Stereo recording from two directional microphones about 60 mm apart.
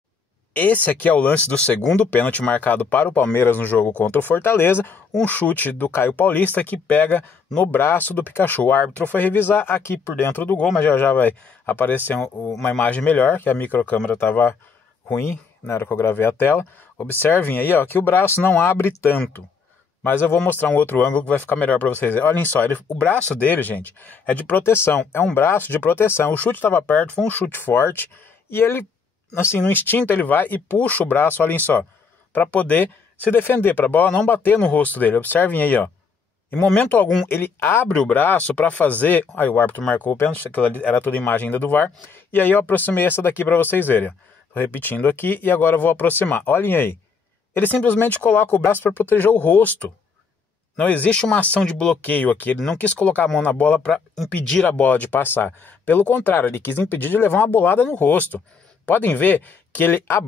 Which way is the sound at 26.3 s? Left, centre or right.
Left.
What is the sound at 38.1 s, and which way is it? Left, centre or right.
Speech, left.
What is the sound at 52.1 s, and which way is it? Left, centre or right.
Speech, left.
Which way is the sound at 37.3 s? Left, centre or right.
Left.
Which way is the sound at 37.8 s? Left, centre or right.
Centre.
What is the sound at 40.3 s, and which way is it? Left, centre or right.
Speech, left.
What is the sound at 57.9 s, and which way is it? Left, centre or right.
Speech, left.